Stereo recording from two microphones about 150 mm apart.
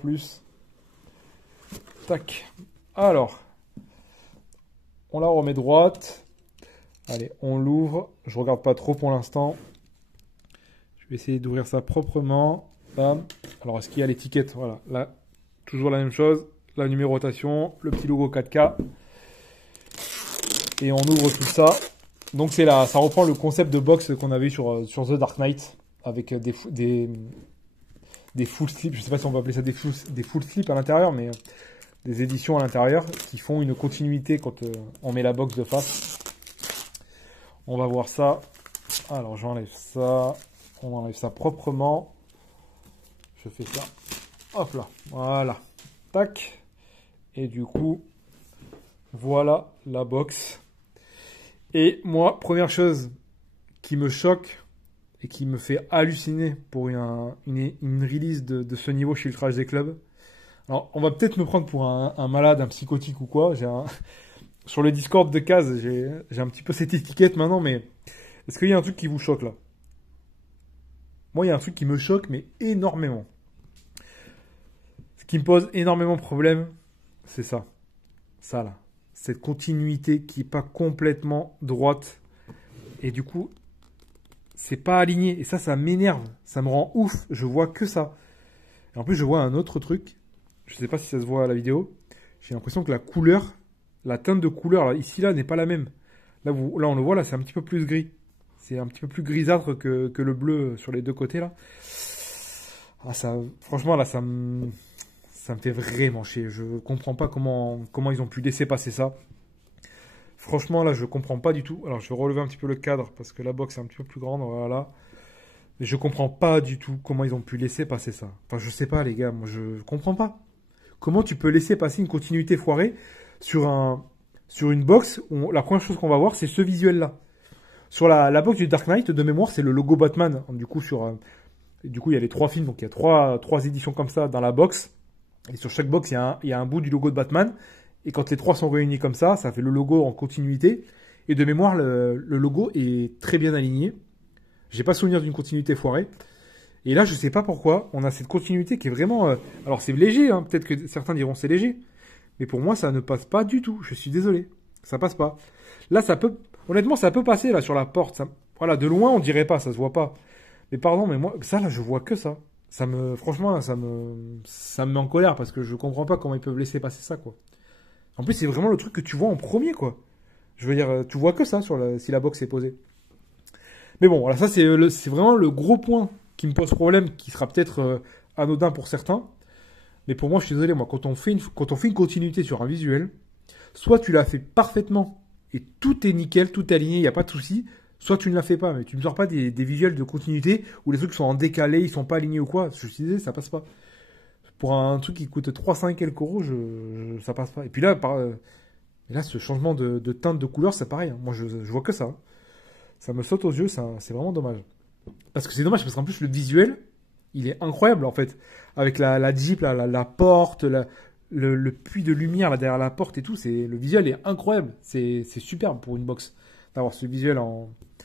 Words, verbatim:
plus. Tac. Alors, on la remet droite. Allez, on l'ouvre. Je regarde pas trop pour l'instant. Je vais essayer d'ouvrir ça proprement. Bam. Alors, est-ce qu'il y a l'étiquette? Voilà, là, toujours la même chose. La numérotation, le petit logo quatre K. Et on ouvre tout ça. Donc, c'est là, ça reprend le concept de box qu'on avait sur, sur The Dark Knight. Avec des, des, des full slip. Je sais pas si on va appeler ça des full, des full slip à l'intérieur, mais des éditions à l'intérieur qui font une continuité quand euh, on met la box de face. On va voir ça. Alors, j'enlève ça. On enlève ça proprement. Je fais ça. Hop là. Voilà. Tac. Et du coup, voilà la box. Et moi, première chose qui me choque et qui me fait halluciner pour une, une, une release de, de ce niveau chez Ultra H D Club. Alors, on va peut-être me prendre pour un, un malade, un psychotique ou quoi. J'ai un... Sur le Discord de Kaz, j'ai un petit peu cette étiquette maintenant, mais est-ce qu'il y a un truc qui vous choque là? Moi, il y a un truc qui me choque, mais énormément. Ce qui me pose énormément de problèmes, c'est ça. Ça là. Cette continuité qui n'est pas complètement droite. Et du coup, c'est pas aligné. Et ça, ça m'énerve. Ça me rend ouf. Je vois que ça. Et en plus, je vois un autre truc. Je sais pas si ça se voit à la vidéo. J'ai l'impression que la couleur, la teinte de couleur, là, ici, là, n'est pas la même. Là, vous, là, on le voit, là, c'est un petit peu plus gris. C'est un petit peu plus grisâtre que, que le bleu sur les deux côtés, là. Ah, ça, franchement, là, ça me... Ça me fait vraiment chier. Je comprends pas comment, comment ils ont pu laisser passer ça. Franchement, là, je comprends pas du tout. Alors, je vais relever un petit peu le cadre parce que la box est un petit peu plus grande. Voilà. Mais je comprends pas du tout comment ils ont pu laisser passer ça. Enfin, je sais pas, les gars. Moi, je comprends pas. Comment tu peux laisser passer une continuité foirée sur, un, sur une box où on, la première chose qu'on va voir, c'est ce visuel-là. Sur la, la box du Dark Knight, de mémoire, c'est le logo Batman. Du coup, sur, du coup, il y a les trois films. Donc, il y a trois, trois éditions comme ça dans la box. Et sur chaque box, il y, a un, il y a un bout du logo de Batman. Et quand les trois sont réunis comme ça, ça fait le logo en continuité. Et de mémoire, le, le logo est très bien aligné. J'ai pas souvenir d'une continuité foirée. Et là, je sais pas pourquoi, on a cette continuité qui est vraiment... Euh, alors, c'est léger, hein, peut-être que certains diront c'est léger. Mais pour moi, ça ne passe pas du tout. Je suis désolé. Ça passe pas. Là, ça peut... Honnêtement, ça peut passer là sur la porte. Ça, voilà, de loin, on dirait pas, ça se voit pas. Mais pardon, mais moi, ça, là, je vois que ça. Ça me, franchement, ça me, ça me met en colère parce que je comprends pas comment ils peuvent laisser passer ça, quoi. En plus, c'est vraiment le truc que tu vois en premier, quoi. Je veux dire, tu vois que ça sur la, si la box est posée. Mais bon, voilà, ça, c'est vraiment le gros point qui me pose problème, qui sera peut-être euh, anodin pour certains. Mais pour moi, je suis désolé, moi, quand on fait une, quand on fait une continuité sur un visuel, soit tu l'as fait parfaitement et tout est nickel, tout est aligné, il n'y a pas de souci. Soit tu ne la fais pas, mais tu ne sors pas des, des visuels de continuité où les trucs sont en décalé, ils sont pas alignés ou quoi. Je te disais, ça passe pas. Pour un truc qui coûte trois cents et quelques euros, je, je, ça passe pas. Et puis là, par, euh, là ce changement de, de teinte de couleur, c'est pareil. Hein. Moi, je, je vois que ça. Hein. Ça me saute aux yeux, c'est vraiment dommage. Parce que c'est dommage, parce qu'en plus, le visuel, il est incroyable, en fait. Avec la, la Jeep, la, la, la porte, la, le, le puits de lumière là, derrière la porte et tout. Le visuel est incroyable. C'est superbe pour une box d'avoir ce visuel en...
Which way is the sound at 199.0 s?
25° left (ahead or behind).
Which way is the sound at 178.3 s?
15° left (ahead or behind).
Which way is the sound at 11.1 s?
50° left (ahead or behind).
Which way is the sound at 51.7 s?
15° left (ahead or behind).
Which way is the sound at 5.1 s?
30° left (ahead or behind).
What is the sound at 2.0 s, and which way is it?
Speech, 10° left (ahead or behind).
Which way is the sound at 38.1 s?
15° left (ahead or behind).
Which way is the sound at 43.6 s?
45° left (ahead or behind).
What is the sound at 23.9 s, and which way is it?
Speech, 50° left (ahead or behind).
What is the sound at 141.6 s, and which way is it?
Speech, 25° left (ahead or behind).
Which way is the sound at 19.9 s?
Centre (ahead or behind).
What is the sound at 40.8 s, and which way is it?
Speech, 40° left (ahead or behind).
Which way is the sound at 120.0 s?
30° left (ahead or behind).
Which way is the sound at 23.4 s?
25° left (ahead or behind).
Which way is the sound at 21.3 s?
15° right (ahead or behind).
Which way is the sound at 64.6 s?
10° left (ahead or behind).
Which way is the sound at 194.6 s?
30° left (ahead or behind).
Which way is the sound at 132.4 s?
25° left (ahead or behind).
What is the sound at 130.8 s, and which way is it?
Speech, 25° left (ahead or behind).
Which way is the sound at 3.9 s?
20° left (ahead or behind).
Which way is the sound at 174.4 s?
35° left (ahead or behind).